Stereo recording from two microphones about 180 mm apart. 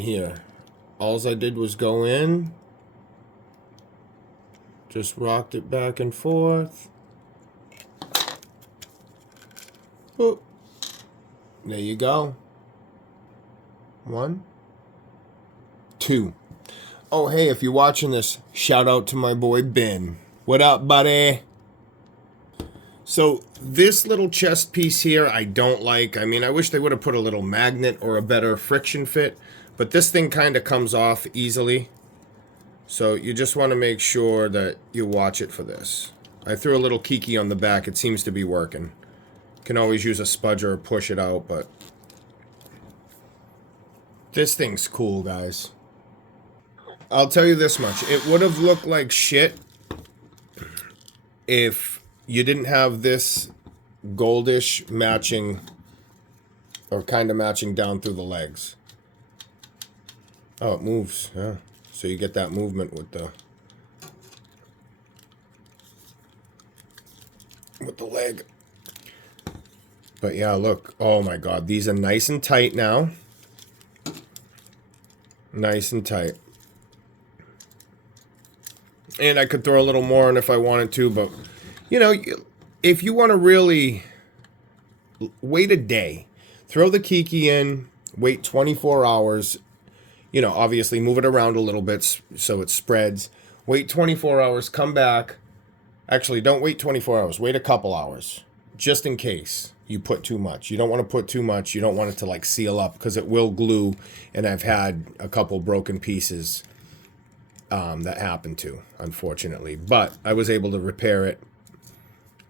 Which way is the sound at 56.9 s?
30° right (ahead or behind).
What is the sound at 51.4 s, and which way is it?
Speech, 65° right (ahead or behind).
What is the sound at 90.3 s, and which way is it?
Speech, 55° right (ahead or behind).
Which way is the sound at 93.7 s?
60° right (ahead or behind).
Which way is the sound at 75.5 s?
55° right (ahead or behind).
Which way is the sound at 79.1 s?
60° right (ahead or behind).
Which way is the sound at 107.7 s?
55° right (ahead or behind).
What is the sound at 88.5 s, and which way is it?
Speech, 30° right (ahead or behind).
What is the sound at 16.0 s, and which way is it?
Speech, 30° right (ahead or behind).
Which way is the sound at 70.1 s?
60° right (ahead or behind).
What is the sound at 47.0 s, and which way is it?
Speech, 55° right (ahead or behind).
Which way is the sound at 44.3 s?
60° right (ahead or behind).